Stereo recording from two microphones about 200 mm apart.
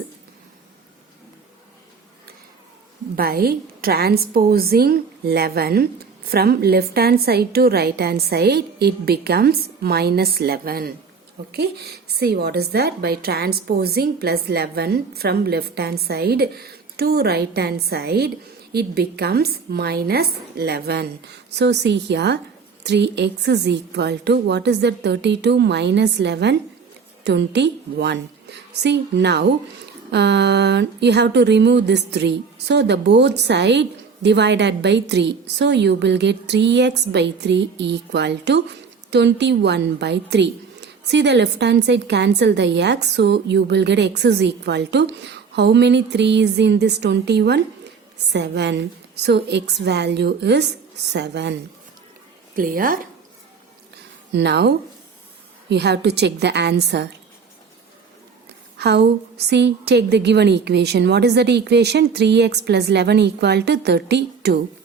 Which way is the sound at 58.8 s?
55° right (ahead or behind).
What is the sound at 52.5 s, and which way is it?
A woman's voice, 45° right (ahead or behind).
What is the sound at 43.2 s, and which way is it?
A woman's voice, 60° right (ahead or behind).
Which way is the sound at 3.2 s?
50° right (ahead or behind).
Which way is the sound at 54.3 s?
55° right (ahead or behind).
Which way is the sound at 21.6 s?
60° right (ahead or behind).